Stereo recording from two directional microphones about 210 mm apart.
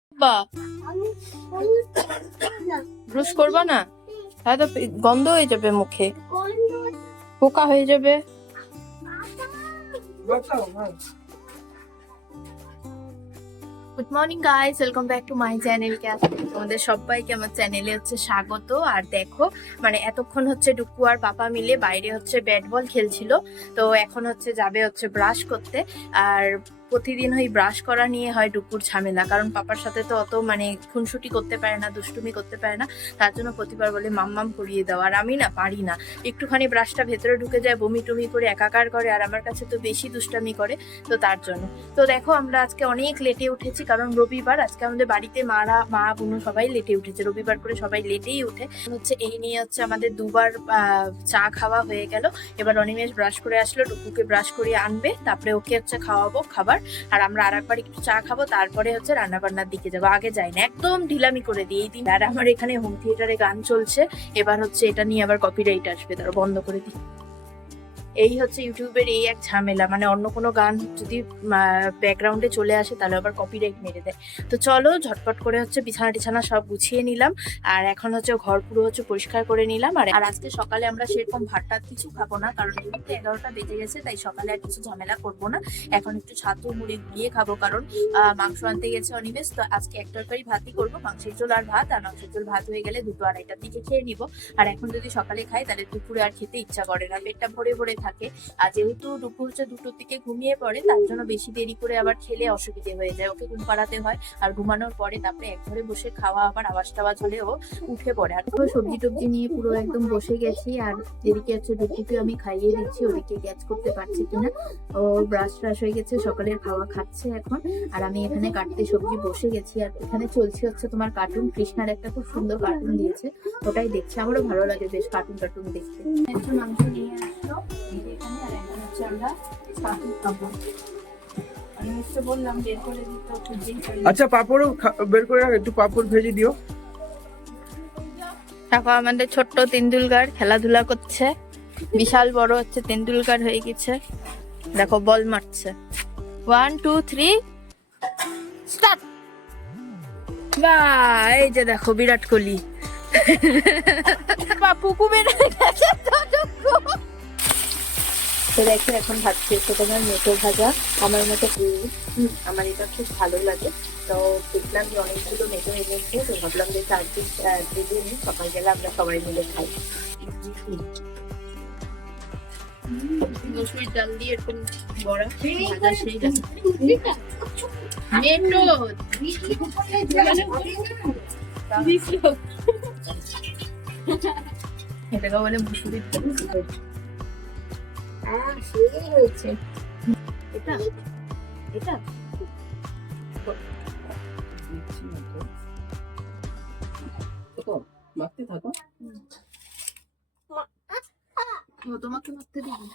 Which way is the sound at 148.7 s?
15° right (ahead or behind).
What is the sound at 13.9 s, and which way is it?
A woman's voice, centre (ahead or behind).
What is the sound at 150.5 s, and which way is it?
Speech, 25° right (ahead or behind).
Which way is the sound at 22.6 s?
10° right (ahead or behind).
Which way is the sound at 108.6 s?
10° right (ahead or behind).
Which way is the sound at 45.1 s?
5° right (ahead or behind).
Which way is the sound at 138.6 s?
5° right (ahead or behind).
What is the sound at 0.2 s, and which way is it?
A child's voice, 5° right (ahead or behind).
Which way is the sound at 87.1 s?
10° right (ahead or behind).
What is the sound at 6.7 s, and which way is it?
Music, centre (ahead or behind).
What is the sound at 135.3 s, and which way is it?
Speech, 5° right (ahead or behind).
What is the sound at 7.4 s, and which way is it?
Speech, 20° right (ahead or behind).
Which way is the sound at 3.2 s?
5° right (ahead or behind).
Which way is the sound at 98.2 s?
10° right (ahead or behind).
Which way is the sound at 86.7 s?
Centre (ahead or behind).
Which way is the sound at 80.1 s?
15° right (ahead or behind).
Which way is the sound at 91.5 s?
15° right (ahead or behind).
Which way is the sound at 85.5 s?
15° right (ahead or behind).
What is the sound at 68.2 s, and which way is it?
A woman's voice, 5° right (ahead or behind).